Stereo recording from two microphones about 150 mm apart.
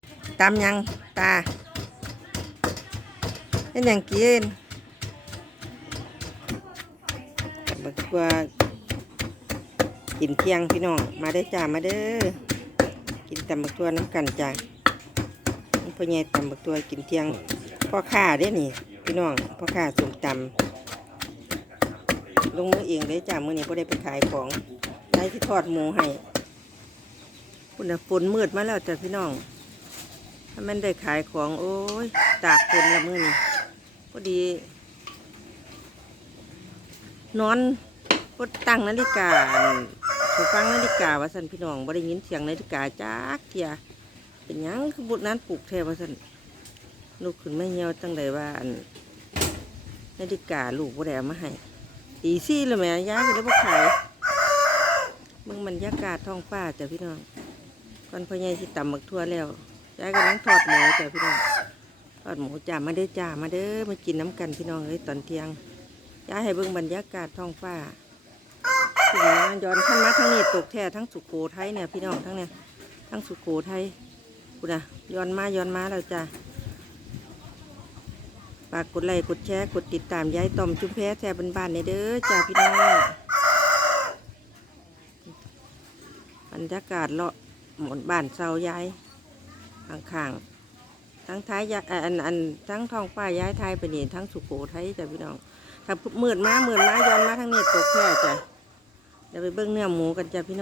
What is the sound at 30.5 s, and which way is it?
Speech, 5° right (ahead or behind).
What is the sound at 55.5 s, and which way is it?
Speech, 5° right (ahead or behind).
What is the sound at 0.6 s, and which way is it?
Speech, centre (ahead or behind).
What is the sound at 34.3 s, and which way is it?
Speech, 5° right (ahead or behind).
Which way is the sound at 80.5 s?
5° right (ahead or behind).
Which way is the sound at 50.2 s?
5° right (ahead or behind).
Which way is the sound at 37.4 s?
5° right (ahead or behind).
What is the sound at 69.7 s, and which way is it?
Speech, 5° left (ahead or behind).